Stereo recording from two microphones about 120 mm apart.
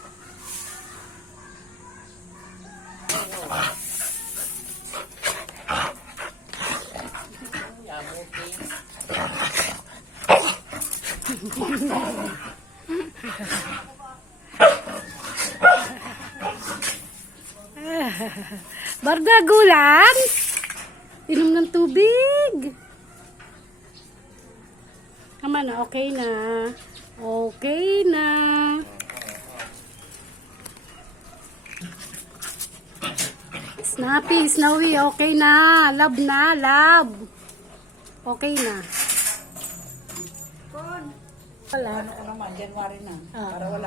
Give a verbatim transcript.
Bargagulan? Inom ng tubig. Tama na, okay na. Okay na. Snappy, Snowy, okay na. Love na, love. Okay na. Wala. Ano ka naman, January na. Ah. Para wala.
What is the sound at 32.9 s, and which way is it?
Dog, centre (ahead or behind).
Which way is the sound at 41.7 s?
30° right (ahead or behind).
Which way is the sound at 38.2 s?
20° right (ahead or behind).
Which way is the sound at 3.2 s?
35° right (ahead or behind).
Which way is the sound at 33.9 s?
20° right (ahead or behind).